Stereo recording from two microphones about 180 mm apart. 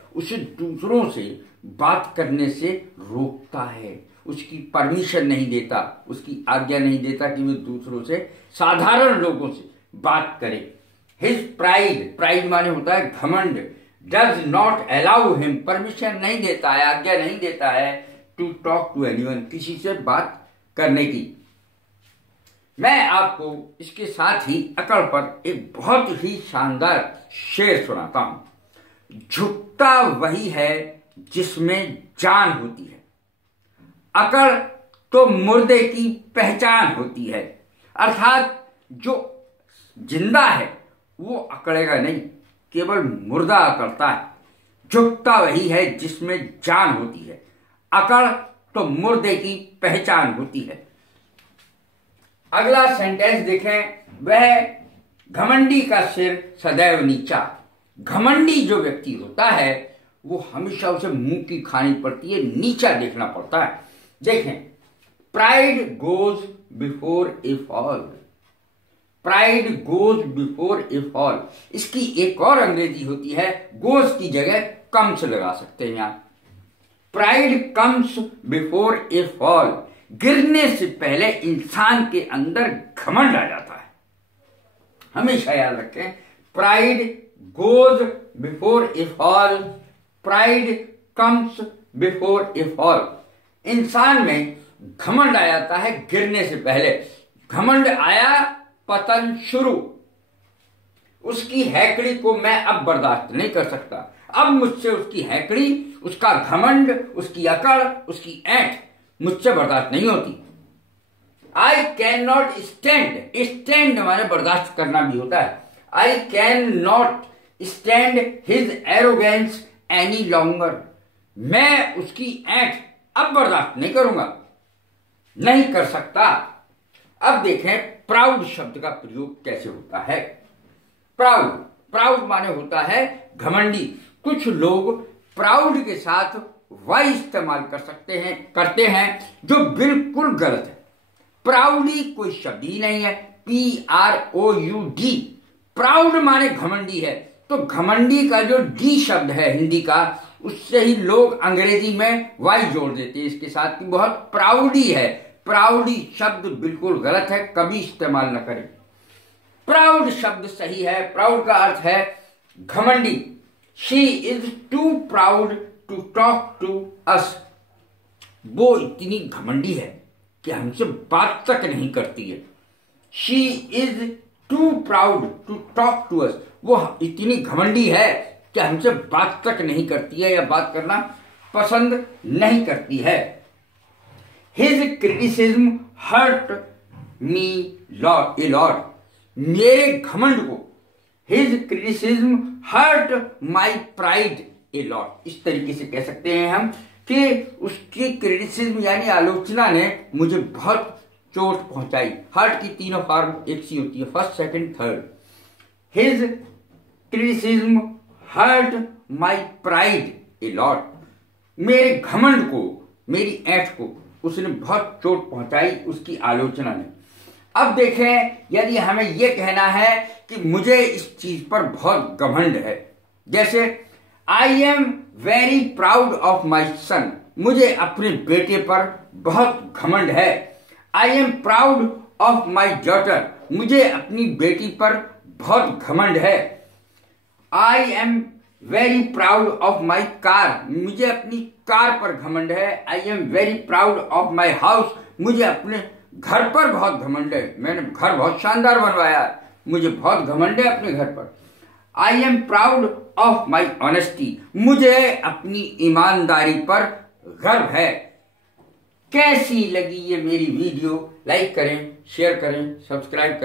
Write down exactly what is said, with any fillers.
उसे दूसरों से बात करने से रोकता है, उसकी परमिशन नहीं देता, उसकी आज्ञा नहीं देता कि वो दूसरों से, साधारण लोगों से बात करे। हिज प्राइड, प्राइड माने होता है घमंड, does not allow him, permission नहीं देता है, आज्ञा नहीं देता है टू टॉक टू एनीवन, किसी से बात करने की। मैं आपको इसके साथ ही अकड़ पर एक बहुत ही शानदार शेर सुनाता हूं। झुकता वही है जिसमें जान होती है, अकड़ तो मुर्दे की पहचान होती है। अर्थात जो जिंदा है वो अकड़ेगा नहीं, केवल मुर्दा अकड़ता है। झुकता वही है जिसमें जान होती है, अकड़ तो मुर्दे की पहचान होती है। अगला सेंटेंस देखें, वह घमंडी का सिर सदैव नीचा। घमंडी जो व्यक्ति होता है वो हमेशा उसे मुंह की खानी पड़ती है, नीचा देखना पड़ता है। देखें, pride goes before A fall, pride goes before A fall. इसकी एक और अंग्रेजी होती है, गोज की जगह कम्स लगा सकते हैं यहां। Pride comes before A fall, गिरने से पहले इंसान के अंदर घमंड आ जाता है। हमेशा याद रखें, pride goes before A fall, pride comes before A fall. इंसान में घमंड आ जाता है गिरने से पहले। घमंड आया, पतन शुरू। उसकी हैकड़ी को मैं अब बर्दाश्त नहीं कर सकता, अब मुझसे उसकी हैकड़ी, उसका घमंड, उसकी अकड़, उसकी ऐंठ मुझसे बर्दाश्त नहीं होती। I can not stand, stand हमारे बर्दाश्त करना भी होता है। I can not stand his arrogance any longer, मैं उसकी ऐंठ अब बर्दाश्त नहीं करूंगा, नहीं कर सकता। अब देखें प्राउड शब्द का प्रयोग कैसे होता है। प्राउड, प्राउड माने होता है घमंडी। कुछ लोग प्राउड के साथ वाई इस्तेमाल कर सकते हैं, करते हैं, जो बिल्कुल गलत है। प्राउडी कोई शब्द ही नहीं है, P R O U D. Proud माने घमंडी है, तो घमंडी का जो डी शब्द है हिंदी का, उससे ही लोग अंग्रेजी में वाई जोड़ देते हैं इसके साथ कि बहुत प्राउडी है। प्राउडी शब्द बिल्कुल गलत है, कभी इस्तेमाल न करें। प्राउड शब्द सही है, प्राउड का अर्थ है घमंडी। She is to proud to talk to us, वो इतनी घमंडी है कि हमसे बात तक नहीं करती है। She is to proud to talk to us, वो इतनी घमंडी है कि हमसे बात तक नहीं करती है या बात करना पसंद नहीं करती है। His criticism hurt me lot a lot, मेरे घमंड को, His criticism hurt my pride a lot, इस तरीके से कह सकते हैं हम कि उसकी क्रिटिसिज्म यानी आलोचना ने मुझे बहुत चोट पहुंचाई। हर्ट की तीनों फॉर्म एक सी होती है, first second third. His criticism hurt my pride a lot, मेरे घमंड को, मेरी ऐठ को उसने बहुत चोट पहुंचाई, उसकी आलोचना ने। अब देखें, यदि हमें यह कहना है कि मुझे इस चीज पर बहुत घमंड है, जैसे I am very proud of my सन, मुझे अपने बेटे पर बहुत घमंड है। I am proud of my daughter, मुझे अपनी बेटी पर बहुत घमंड है। I am very proud of my car, मुझे अपनी कार पर घमंड है। I am very proud of my house, मुझे अपने घर पर बहुत घमंड है, मैंने घर बहुत शानदार बनवाया, मुझे बहुत घमंड है अपने घर पर। I am proud of my honesty, मुझे अपनी ईमानदारी पर गर्व है। कैसी लगी ये मेरी वीडियो? लाइक करें, शेयर करें, सब्सक्राइब करें।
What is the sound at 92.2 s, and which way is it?
Speech, 5° left (ahead or behind).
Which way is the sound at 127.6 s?
35° left (ahead or behind).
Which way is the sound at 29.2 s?
15° left (ahead or behind).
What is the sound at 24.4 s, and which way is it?
Speech, 15° left (ahead or behind).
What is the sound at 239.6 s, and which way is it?
A man's voice, 10° left (ahead or behind).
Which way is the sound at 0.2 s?
25° left (ahead or behind).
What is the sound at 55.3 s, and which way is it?
Speech, 10° left (ahead or behind).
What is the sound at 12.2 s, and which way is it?
Speech, 30° left (ahead or behind).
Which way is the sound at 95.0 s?
25° left (ahead or behind).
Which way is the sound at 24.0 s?
25° left (ahead or behind).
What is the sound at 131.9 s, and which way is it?
A man's voice, 35° left (ahead or behind).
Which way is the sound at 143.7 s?
20° left (ahead or behind).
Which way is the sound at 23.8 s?
25° left (ahead or behind).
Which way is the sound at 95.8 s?
25° left (ahead or behind).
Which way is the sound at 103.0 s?
30° left (ahead or behind).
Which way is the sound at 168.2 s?
30° left (ahead or behind).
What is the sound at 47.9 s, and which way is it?
Speech, 15° left (ahead or behind).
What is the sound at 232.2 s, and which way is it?
Speech, 10° left (ahead or behind).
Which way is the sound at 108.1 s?
30° left (ahead or behind).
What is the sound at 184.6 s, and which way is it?
Speech, 5° left (ahead or behind).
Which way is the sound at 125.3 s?
30° left (ahead or behind).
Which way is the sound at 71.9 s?
25° left (ahead or behind).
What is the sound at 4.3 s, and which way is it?
Speech, 25° left (ahead or behind).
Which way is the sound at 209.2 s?
15° left (ahead or behind).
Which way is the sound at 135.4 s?
20° left (ahead or behind).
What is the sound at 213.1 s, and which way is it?
Speech, 25° left (ahead or behind).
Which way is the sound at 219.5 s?
20° left (ahead or behind).